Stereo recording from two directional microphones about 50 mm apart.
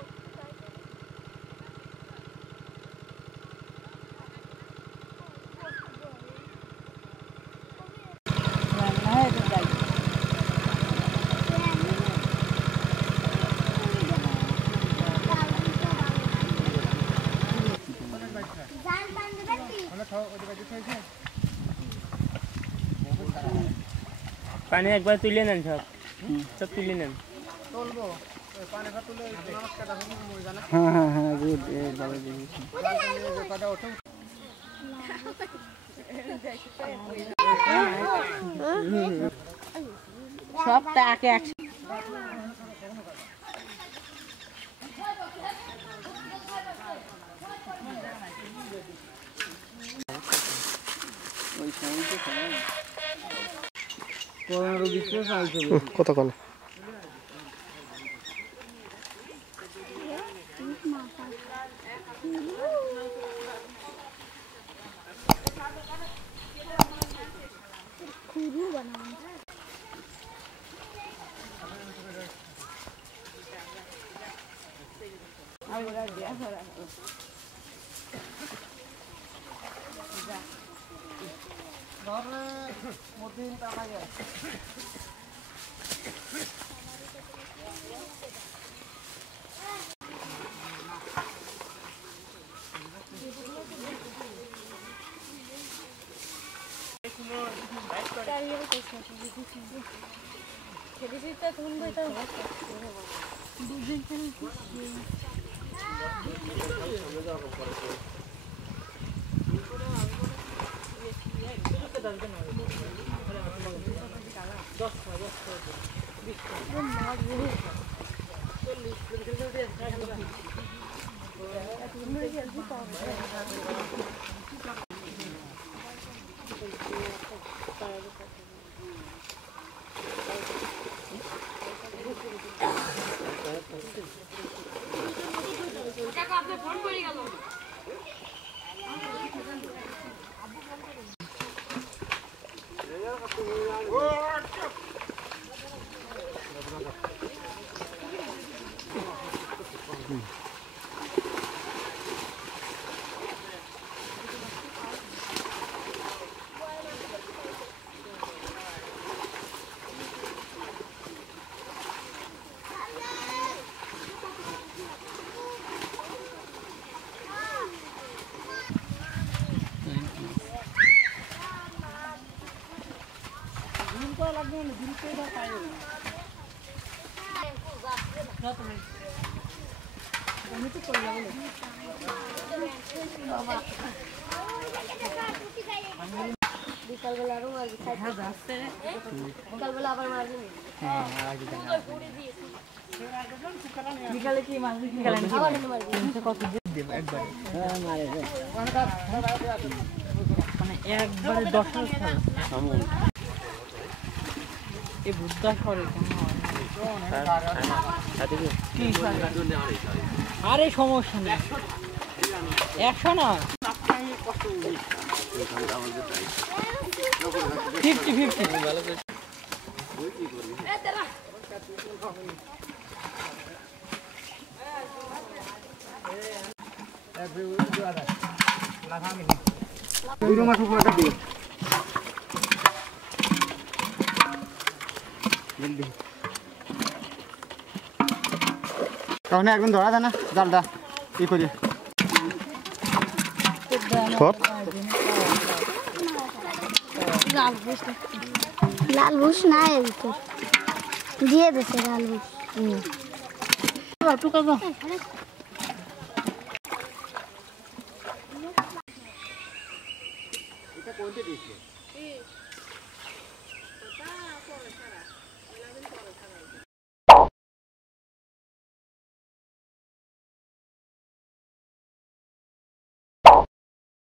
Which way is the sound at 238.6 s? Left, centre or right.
Left.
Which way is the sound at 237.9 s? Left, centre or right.
Centre.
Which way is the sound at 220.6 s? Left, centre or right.
Right.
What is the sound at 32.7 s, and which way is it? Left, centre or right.
A child's voice, centre.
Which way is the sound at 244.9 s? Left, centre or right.
Left.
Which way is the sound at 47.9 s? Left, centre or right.
Left.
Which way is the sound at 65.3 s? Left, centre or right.
Centre.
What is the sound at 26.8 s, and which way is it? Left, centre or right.
Speech, left.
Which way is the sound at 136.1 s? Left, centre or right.
Right.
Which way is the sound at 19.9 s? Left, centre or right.
Centre.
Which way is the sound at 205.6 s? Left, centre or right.
Centre.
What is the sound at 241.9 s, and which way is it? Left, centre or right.
Pigeon, centre.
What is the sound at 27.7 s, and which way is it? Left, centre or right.
Speech, centre.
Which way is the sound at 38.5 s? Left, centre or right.
Right.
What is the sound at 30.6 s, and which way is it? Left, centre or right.
Speech, left.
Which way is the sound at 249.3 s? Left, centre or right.
Right.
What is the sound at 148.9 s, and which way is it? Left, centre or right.
Wild animals, centre.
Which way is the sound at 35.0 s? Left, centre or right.
Right.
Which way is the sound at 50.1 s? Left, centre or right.
Right.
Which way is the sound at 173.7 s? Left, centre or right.
Centre.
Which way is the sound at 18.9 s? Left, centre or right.
Left.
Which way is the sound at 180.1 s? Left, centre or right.
Centre.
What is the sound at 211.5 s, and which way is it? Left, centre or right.
Horse, centre.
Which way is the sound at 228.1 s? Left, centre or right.
Centre.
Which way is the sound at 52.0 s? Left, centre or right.
Left.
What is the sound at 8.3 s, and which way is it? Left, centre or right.
Vehicle, centre.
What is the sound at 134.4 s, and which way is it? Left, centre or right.
Splash, centre.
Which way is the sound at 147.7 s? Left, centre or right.
Centre.